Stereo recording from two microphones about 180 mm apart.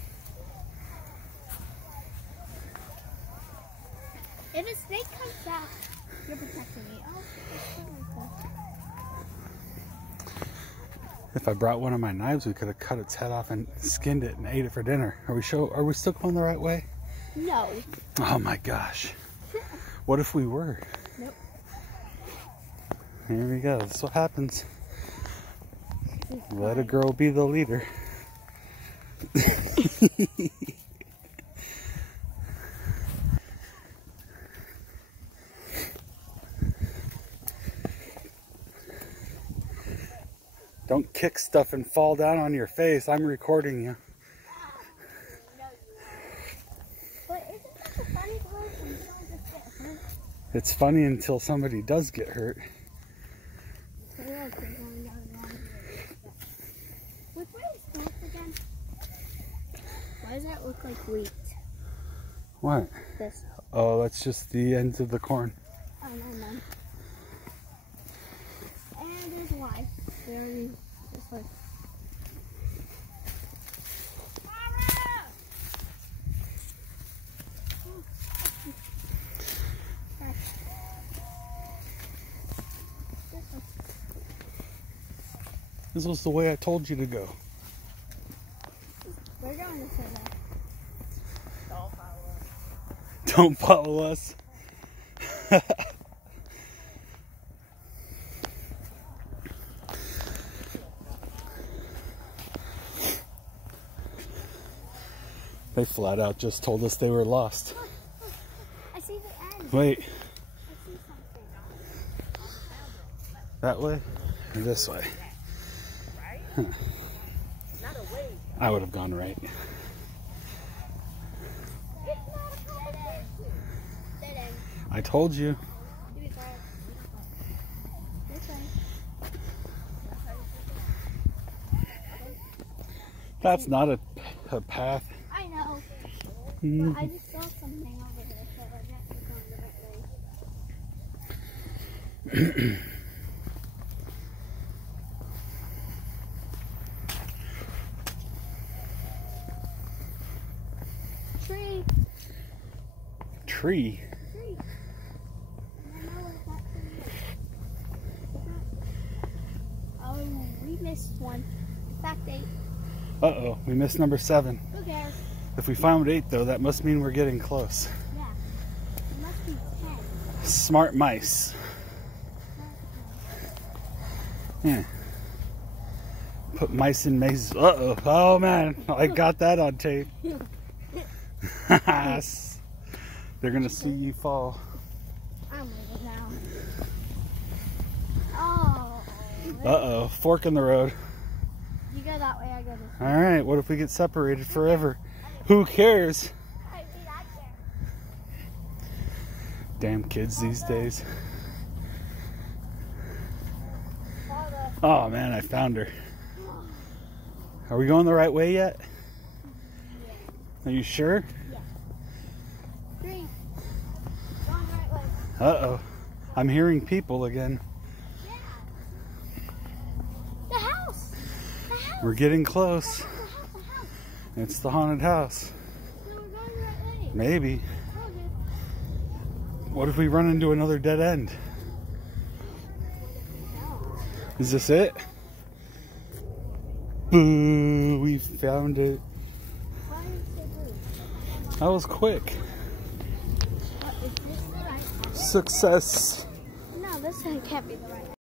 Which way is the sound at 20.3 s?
30° right (ahead or behind).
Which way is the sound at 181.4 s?
55° right (ahead or behind).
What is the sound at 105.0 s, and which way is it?
Speech, 40° right (ahead or behind).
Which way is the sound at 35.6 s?
65° right (ahead or behind).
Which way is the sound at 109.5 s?
40° right (ahead or behind).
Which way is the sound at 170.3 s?
45° right (ahead or behind).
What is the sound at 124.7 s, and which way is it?
Speech, 40° right (ahead or behind).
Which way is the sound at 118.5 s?
35° right (ahead or behind).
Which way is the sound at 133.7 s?
5° left (ahead or behind).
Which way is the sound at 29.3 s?
50° right (ahead or behind).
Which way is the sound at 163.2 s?
45° right (ahead or behind).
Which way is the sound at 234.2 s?
45° right (ahead or behind).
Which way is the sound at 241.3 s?
40° right (ahead or behind).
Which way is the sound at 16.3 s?
45° right (ahead or behind).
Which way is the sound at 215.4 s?
45° right (ahead or behind).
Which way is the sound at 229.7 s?
45° right (ahead or behind).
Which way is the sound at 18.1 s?
65° right (ahead or behind).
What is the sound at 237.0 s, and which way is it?
Speech, 35° right (ahead or behind).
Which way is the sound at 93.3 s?
60° right (ahead or behind).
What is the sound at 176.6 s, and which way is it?
Speech, 50° right (ahead or behind).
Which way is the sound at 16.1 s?
30° right (ahead or behind).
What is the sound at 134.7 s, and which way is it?
Speech, 30° right (ahead or behind).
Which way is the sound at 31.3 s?
50° right (ahead or behind).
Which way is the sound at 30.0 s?
30° right (ahead or behind).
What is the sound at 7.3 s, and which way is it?
Speech, 55° right (ahead or behind).